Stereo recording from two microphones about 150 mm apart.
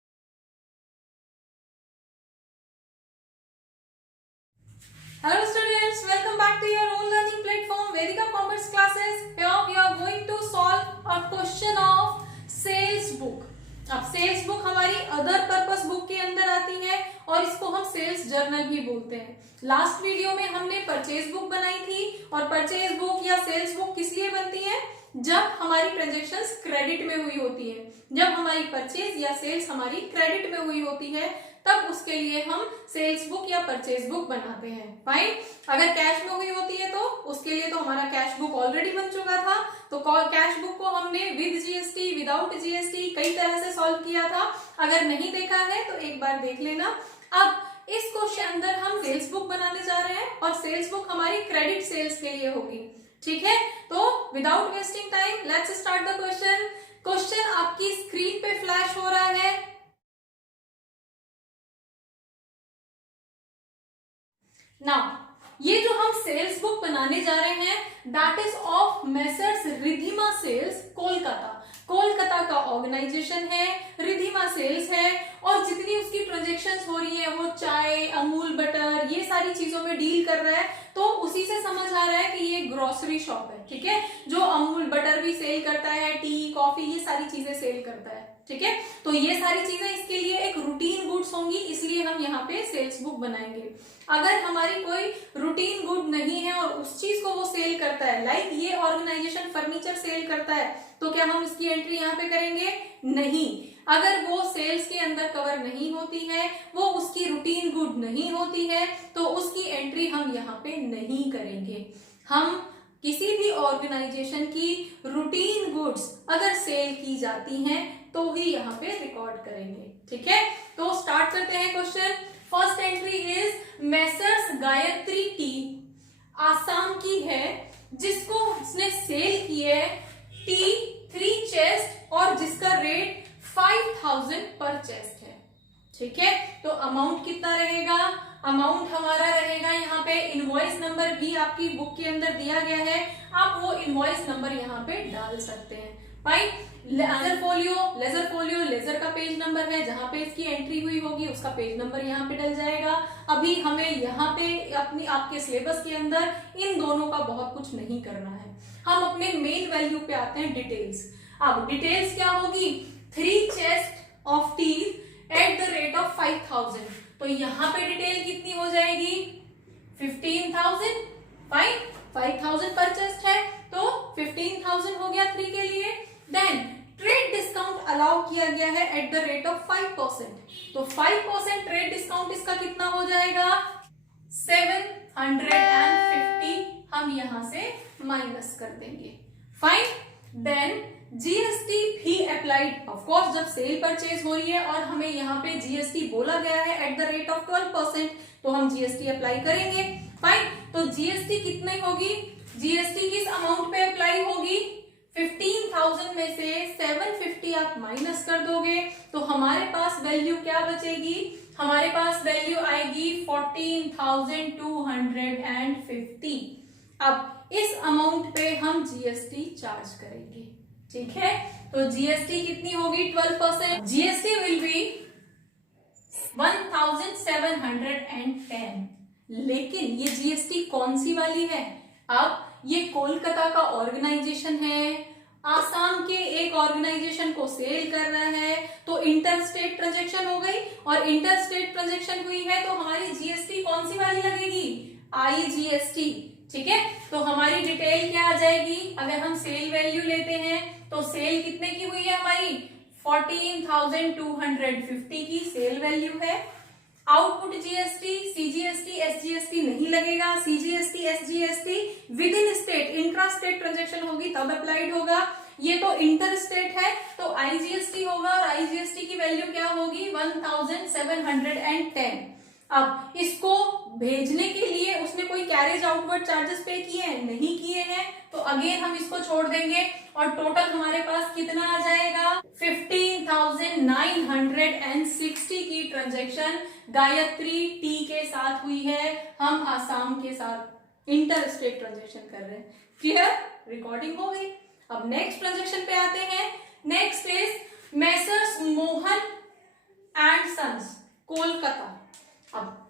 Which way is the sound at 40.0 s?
25° right (ahead or behind).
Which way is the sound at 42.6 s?
25° right (ahead or behind).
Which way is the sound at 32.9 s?
25° right (ahead or behind).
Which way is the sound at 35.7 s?
25° right (ahead or behind).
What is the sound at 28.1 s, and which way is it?
A woman's voice, 25° right (ahead or behind).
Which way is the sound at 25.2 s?
25° right (ahead or behind).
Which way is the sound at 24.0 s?
25° right (ahead or behind).